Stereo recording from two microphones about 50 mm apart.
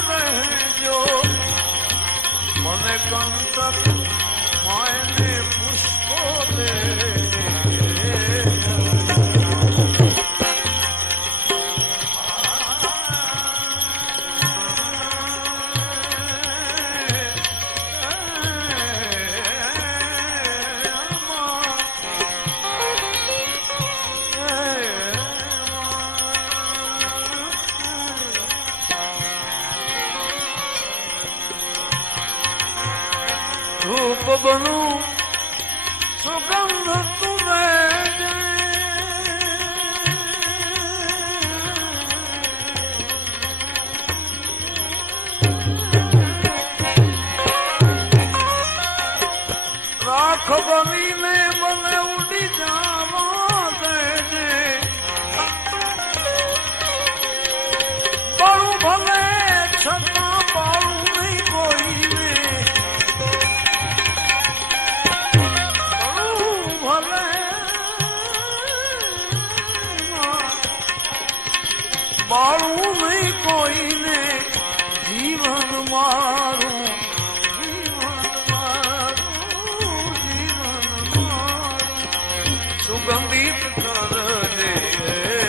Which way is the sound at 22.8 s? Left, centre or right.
Right.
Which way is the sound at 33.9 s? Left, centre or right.
Right.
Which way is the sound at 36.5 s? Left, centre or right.
Right.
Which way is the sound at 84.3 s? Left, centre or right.
Right.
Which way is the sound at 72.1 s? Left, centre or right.
Right.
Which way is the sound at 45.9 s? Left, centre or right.
Right.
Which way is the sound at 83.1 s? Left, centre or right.
Right.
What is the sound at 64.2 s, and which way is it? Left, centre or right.
Music, right.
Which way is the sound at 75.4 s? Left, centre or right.
Right.